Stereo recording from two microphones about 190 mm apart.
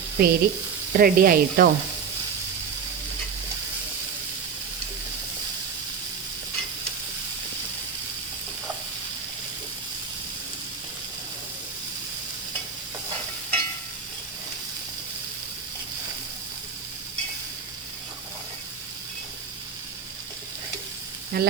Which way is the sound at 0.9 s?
50° right (ahead or behind).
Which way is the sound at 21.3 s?
55° right (ahead or behind).